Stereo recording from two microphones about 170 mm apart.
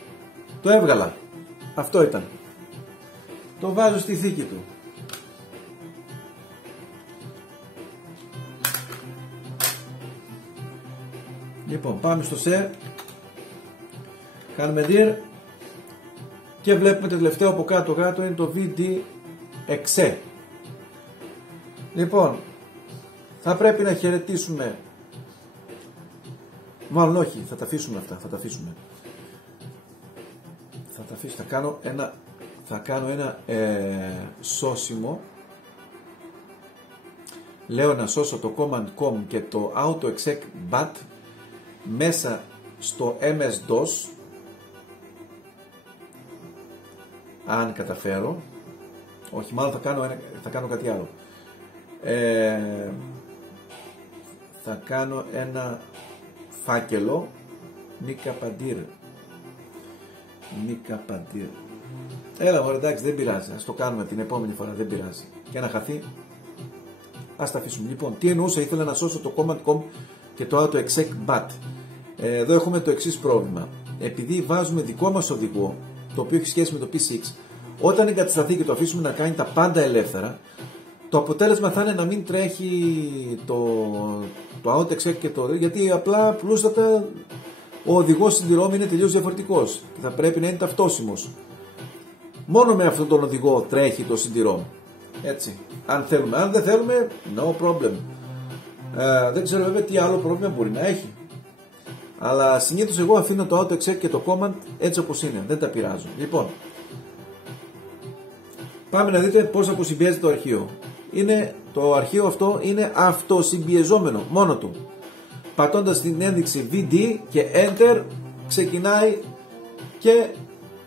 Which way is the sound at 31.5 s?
25° left (ahead or behind).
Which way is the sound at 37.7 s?
35° left (ahead or behind).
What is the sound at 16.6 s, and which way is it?
A man's voice, 40° left (ahead or behind).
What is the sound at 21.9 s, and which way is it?
Speech, 25° left (ahead or behind).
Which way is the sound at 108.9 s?
40° left (ahead or behind).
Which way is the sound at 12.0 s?
45° left (ahead or behind).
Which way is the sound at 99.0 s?
25° left (ahead or behind).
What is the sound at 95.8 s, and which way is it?
Speech, 25° left (ahead or behind).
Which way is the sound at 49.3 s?
30° left (ahead or behind).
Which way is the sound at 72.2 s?
30° left (ahead or behind).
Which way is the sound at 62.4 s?
45° left (ahead or behind).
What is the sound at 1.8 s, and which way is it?
Speech, 15° left (ahead or behind).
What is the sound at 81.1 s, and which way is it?
Speech, 25° left (ahead or behind).